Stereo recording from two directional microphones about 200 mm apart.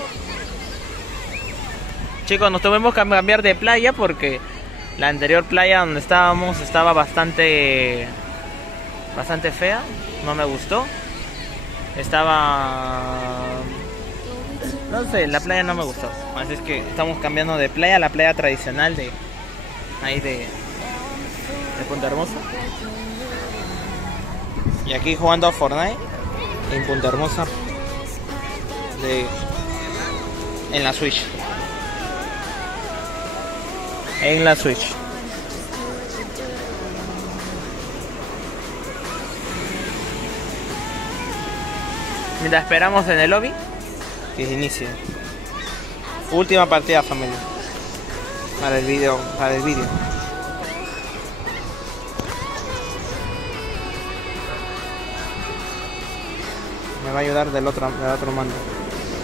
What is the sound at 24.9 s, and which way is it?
Speech, 5° left (ahead or behind).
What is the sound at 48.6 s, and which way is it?
Speech, centre (ahead or behind).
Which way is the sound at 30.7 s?
Centre (ahead or behind).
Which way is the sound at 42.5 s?
Centre (ahead or behind).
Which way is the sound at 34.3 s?
20° right (ahead or behind).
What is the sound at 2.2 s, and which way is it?
Speech, centre (ahead or behind).